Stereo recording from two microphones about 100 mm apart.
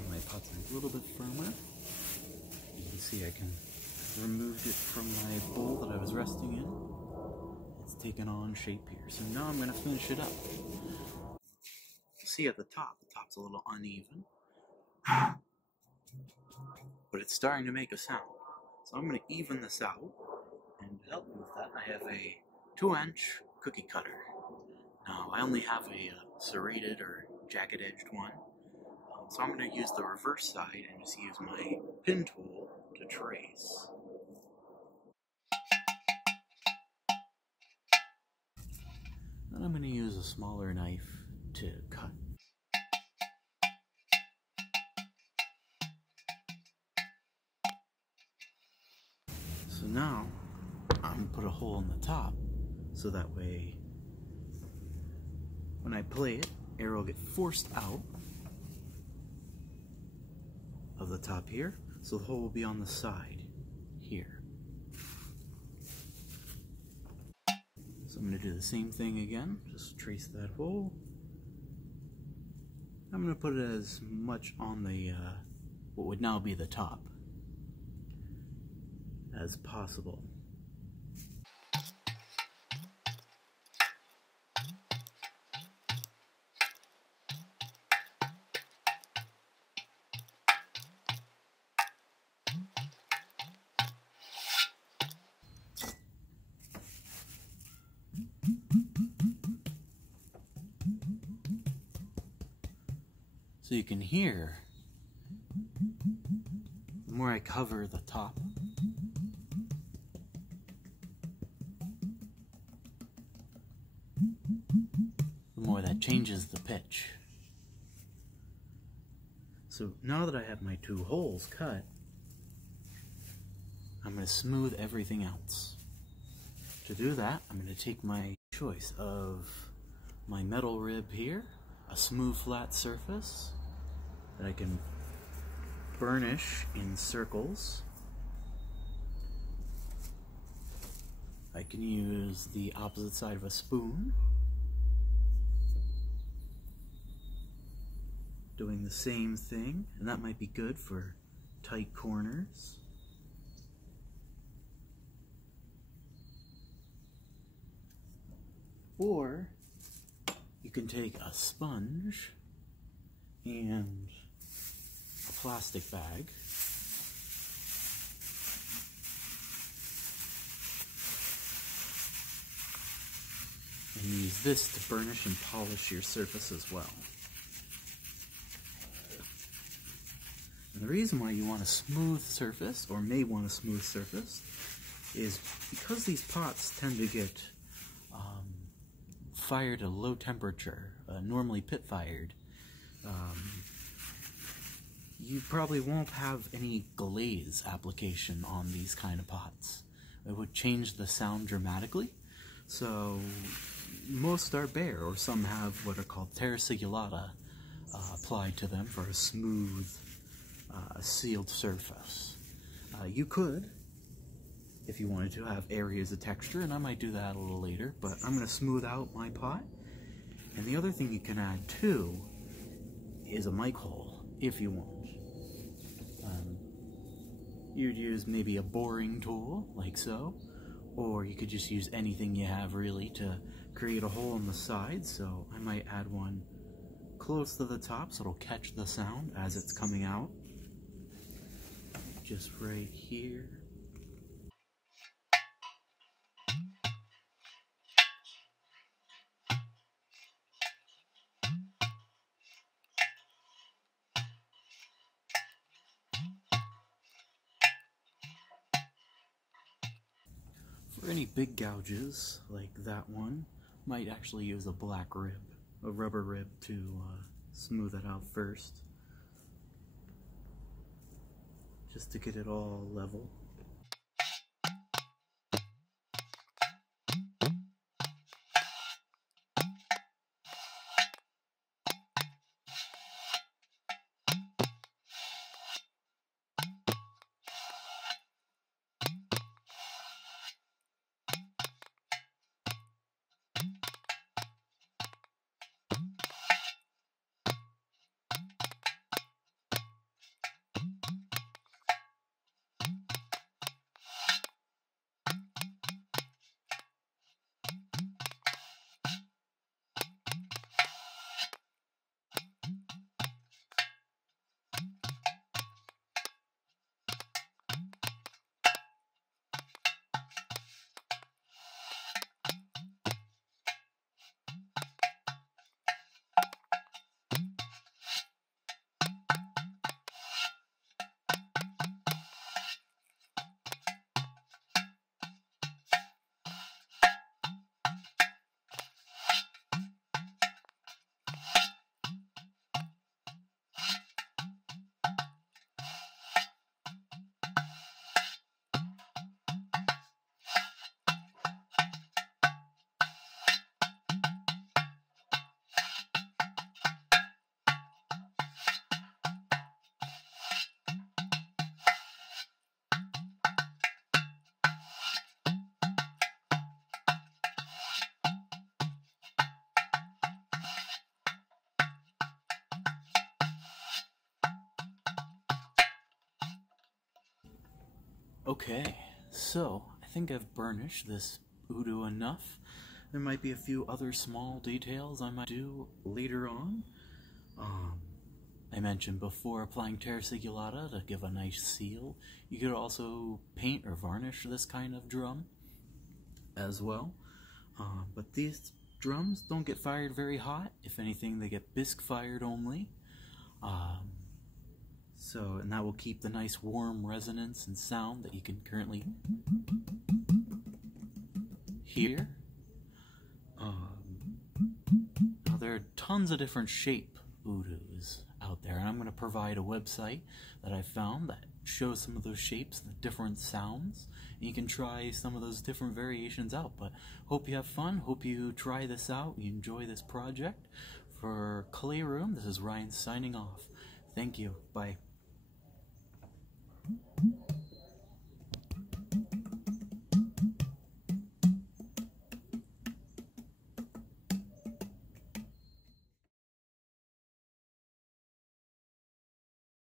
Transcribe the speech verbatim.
My pot's a little bit firmer. You can see I can removed it from my bowl that I was resting in. It's taken on shape here. So now I'm going to finish it up. See at the top, the top's a little uneven. But it's starting to make a sound. So I'm going to even this out. And to help me with that, I have a two inch cookie cutter. Now, I only have a uh, serrated or jagged-edged one. Um, so I'm going to use the reverse side and just use my pin tool to trace. Then I'm going to use a smaller knife to cut. So now I'm going to put a hole in the top so that way when I play it, air will get forced out of the top here, so the hole will be on the side here. So I'm going to do the same thing again, just trace that hole. I'm going to put it as much on the, uh, what would now be the top, as possible. So you can hear, the more I cover the top, the more that changes the pitch. So now that I have my two holes cut, I'm going to smooth everything else. To do that, I'm going to take my choice of my metal rib here, a smooth flat surface that I can burnish in circles. I can use the opposite side of a spoon, doing the same thing, and that might be good for tight corners. Or you can take a sponge and a plastic bag and use this to burnish and polish your surface as well. And the reason why you want a smooth surface, or may want a smooth surface, is because these pots tend to get um, fired at a low temperature, uh, normally pit fired, um, you probably won't have any glaze application on these kind of pots. It would change the sound dramatically. So most are bare, or some have what are called terra sigillata uh, applied to them for a smooth uh, sealed surface. Uh, you could, if you wanted to, have areas of texture, and I might do that a little later, but I'm going to smooth out my pot. And the other thing you can add too is a mic hole, if you want. Um, you'd use maybe a boring tool, like so, or you could just use anything you have really to create a hole on the side. So I might add one close to the top so it'll catch the sound as it's coming out. Just right here. For any big gouges, like that one, might actually use a black rib, a rubber rib to uh, smooth it out first, just to get it all level. Okay, so I think I've burnished this Udo enough. There might be a few other small details I might do later on. Um, I mentioned before applying terra sigillata to give a nice seal. You could also paint or varnish this kind of drum as well. Uh, but these drums don't get fired very hot. If anything, they get bisque fired only. Um, So, and that will keep the nice warm resonance and sound that you can currently hear. Um, now there are tons of different shape Udos out there, and I'm going to provide a website that I found that shows some of those shapes, the different sounds, and you can try some of those different variations out. But hope you have fun, hope you try this out, you enjoy this project. For Clay Room, this is Ryan signing off. Thank you. Bye.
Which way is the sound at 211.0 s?
35° left (ahead or behind).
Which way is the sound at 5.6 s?
50° left (ahead or behind).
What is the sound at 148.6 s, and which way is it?
Speech, 30° left (ahead or behind).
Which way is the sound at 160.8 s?
50° left (ahead or behind).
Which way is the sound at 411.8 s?
60° left (ahead or behind).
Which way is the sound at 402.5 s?
55° left (ahead or behind).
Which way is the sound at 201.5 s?
40° left (ahead or behind).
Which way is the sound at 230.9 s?
40° left (ahead or behind).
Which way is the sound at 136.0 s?
30° left (ahead or behind).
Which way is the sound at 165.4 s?
70° left (ahead or behind).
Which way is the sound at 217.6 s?
50° left (ahead or behind).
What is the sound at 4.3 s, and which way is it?
Speech, 40° left (ahead or behind).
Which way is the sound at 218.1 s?
10° left (ahead or behind).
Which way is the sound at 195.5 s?
30° left (ahead or behind).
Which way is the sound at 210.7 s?
25° left (ahead or behind).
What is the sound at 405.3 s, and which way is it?
Speech, 35° left (ahead or behind).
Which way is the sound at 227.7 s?
45° left (ahead or behind).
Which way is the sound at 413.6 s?
45° left (ahead or behind).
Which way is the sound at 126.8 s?
35° left (ahead or behind).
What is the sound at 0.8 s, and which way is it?
Speech, 40° left (ahead or behind).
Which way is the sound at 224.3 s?
55° left (ahead or behind).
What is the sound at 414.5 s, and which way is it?
Music, 20° right (ahead or behind).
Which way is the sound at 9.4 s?
35° left (ahead or behind).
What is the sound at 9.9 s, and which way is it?
Speech, 60° left (ahead or behind).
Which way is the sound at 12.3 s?
40° left (ahead or behind).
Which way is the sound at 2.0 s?
15° right (ahead or behind).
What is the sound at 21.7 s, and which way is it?
Speech, 35° left (ahead or behind).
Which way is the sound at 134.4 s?
40° left (ahead or behind).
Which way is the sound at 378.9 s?
55° left (ahead or behind).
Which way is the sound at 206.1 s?
40° left (ahead or behind).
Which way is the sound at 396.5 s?
40° left (ahead or behind).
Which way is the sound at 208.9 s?
35° left (ahead or behind).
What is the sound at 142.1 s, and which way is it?
Speech, 65° left (ahead or behind).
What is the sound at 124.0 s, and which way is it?
Speech, 45° left (ahead or behind).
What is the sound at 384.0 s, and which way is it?
Speech, 60° left (ahead or behind).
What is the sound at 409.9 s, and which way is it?
Music, 15° right (ahead or behind).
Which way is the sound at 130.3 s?
55° left (ahead or behind).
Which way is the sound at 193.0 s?
20° left (ahead or behind).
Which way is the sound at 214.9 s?
35° left (ahead or behind).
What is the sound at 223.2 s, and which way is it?
Speech, 35° left (ahead or behind).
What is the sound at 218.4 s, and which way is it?
Speech, 25° left (ahead or behind).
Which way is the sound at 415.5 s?
45° left (ahead or behind).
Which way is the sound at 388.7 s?
60° left (ahead or behind).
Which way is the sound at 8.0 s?
60° left (ahead or behind).